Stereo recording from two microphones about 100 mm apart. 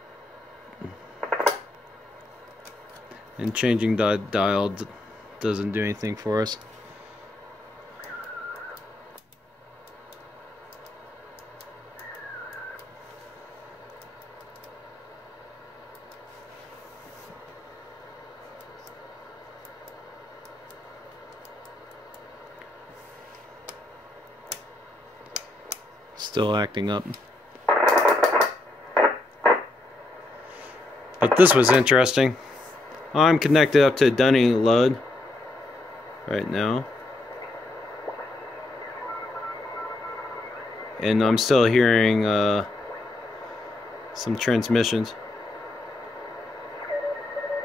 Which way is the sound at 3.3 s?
10° right (ahead or behind).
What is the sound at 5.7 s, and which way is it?
Speech, 25° right (ahead or behind).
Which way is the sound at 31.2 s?
15° right (ahead or behind).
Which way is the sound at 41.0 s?
Centre (ahead or behind).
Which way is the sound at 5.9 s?
35° right (ahead or behind).